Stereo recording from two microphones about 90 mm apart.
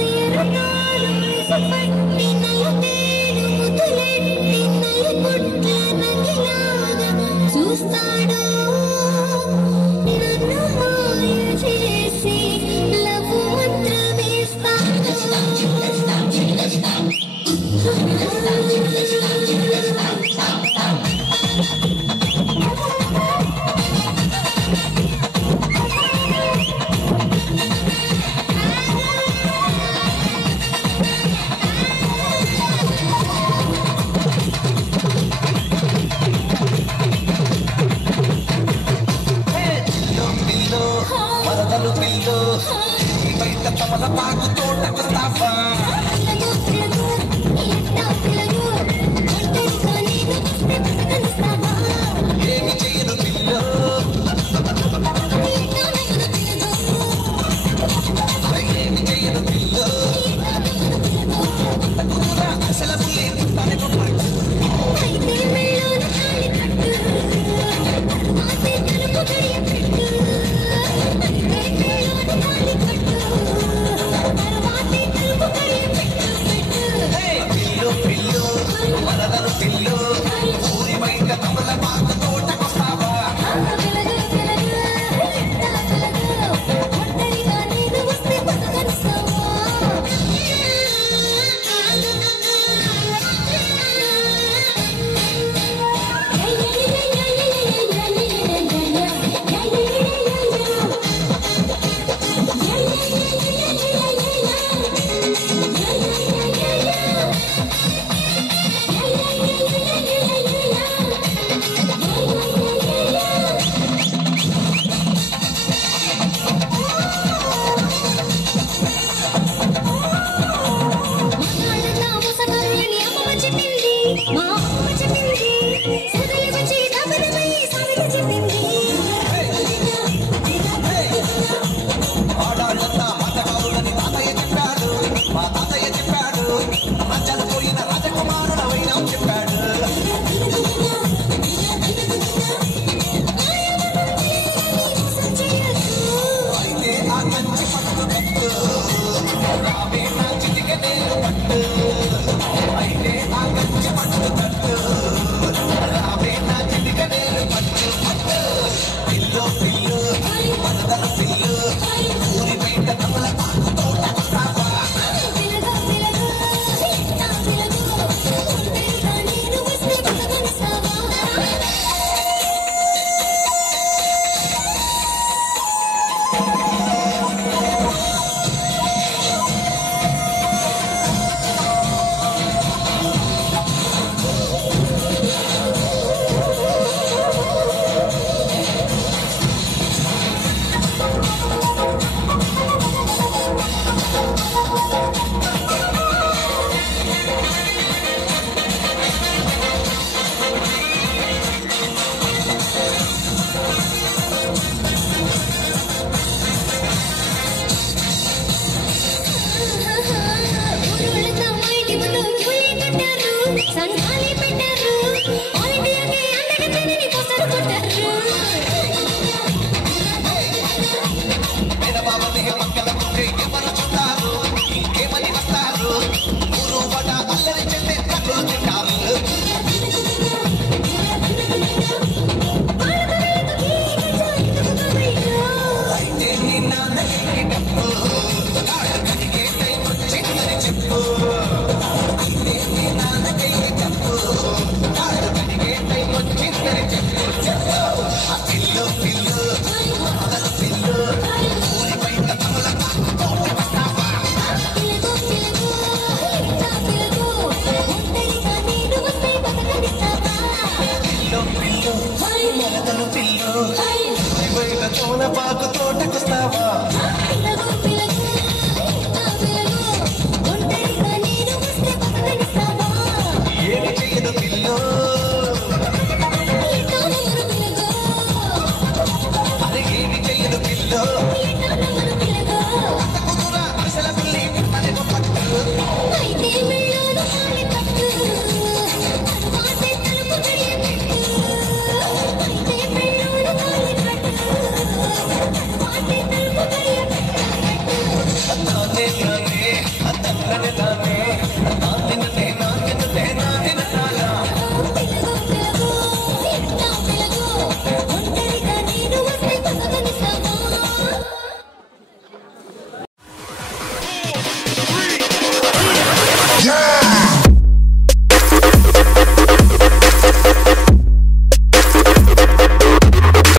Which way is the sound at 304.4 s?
40° left (ahead or behind).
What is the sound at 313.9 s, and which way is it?
Music, centre (ahead or behind).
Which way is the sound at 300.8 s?
45° left (ahead or behind).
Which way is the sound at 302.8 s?
5° right (ahead or behind).